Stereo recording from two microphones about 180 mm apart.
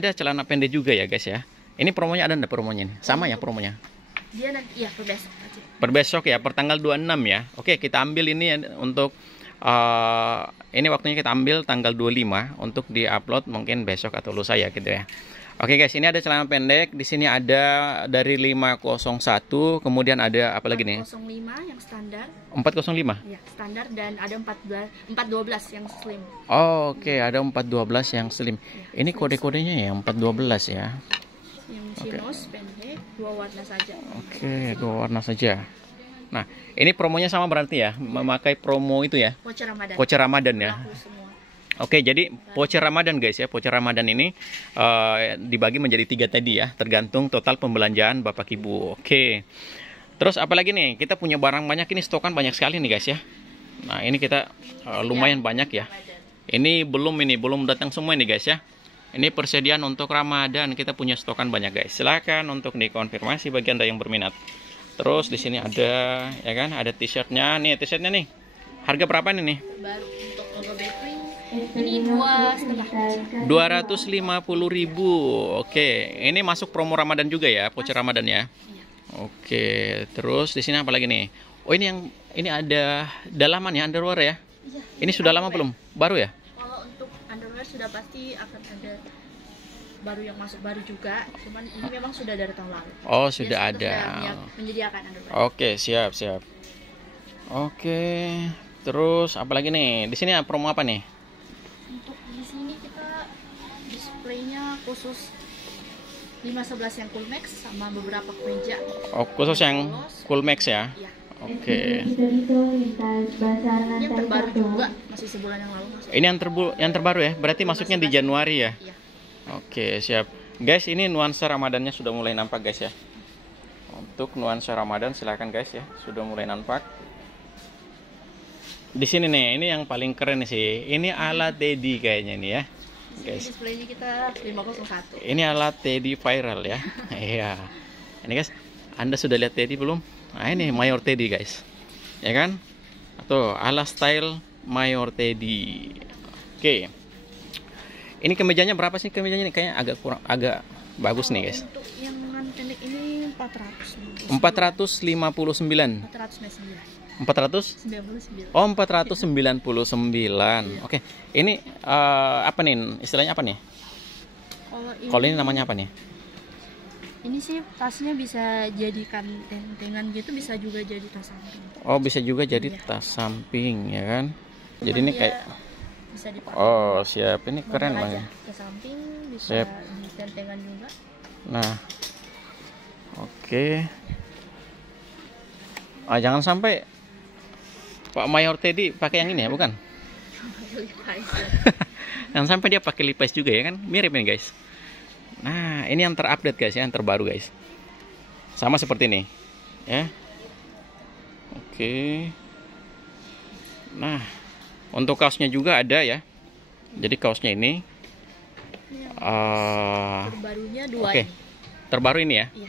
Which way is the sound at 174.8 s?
15° right (ahead or behind).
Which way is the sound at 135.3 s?
Centre (ahead or behind).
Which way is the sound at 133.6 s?
50° left (ahead or behind).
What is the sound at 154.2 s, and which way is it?
Speech, 10° left (ahead or behind).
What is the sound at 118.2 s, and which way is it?
A man's voice, 5° left (ahead or behind).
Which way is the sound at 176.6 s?
15° right (ahead or behind).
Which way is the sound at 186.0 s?
15° right (ahead or behind).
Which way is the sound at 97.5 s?
5° left (ahead or behind).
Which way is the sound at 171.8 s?
15° left (ahead or behind).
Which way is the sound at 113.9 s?
60° right (ahead or behind).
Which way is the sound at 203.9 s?
10° left (ahead or behind).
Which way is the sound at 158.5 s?
5° left (ahead or behind).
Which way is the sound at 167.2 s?
45° right (ahead or behind).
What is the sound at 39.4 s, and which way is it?
Speech, 70° right (ahead or behind).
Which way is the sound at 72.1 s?
30° right (ahead or behind).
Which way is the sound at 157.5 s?
10° right (ahead or behind).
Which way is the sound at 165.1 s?
20° left (ahead or behind).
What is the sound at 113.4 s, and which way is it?
Speech, 40° right (ahead or behind).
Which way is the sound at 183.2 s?
15° right (ahead or behind).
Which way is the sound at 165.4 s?
15° left (ahead or behind).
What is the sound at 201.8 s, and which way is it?
Speech, 5° left (ahead or behind).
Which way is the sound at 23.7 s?
60° right (ahead or behind).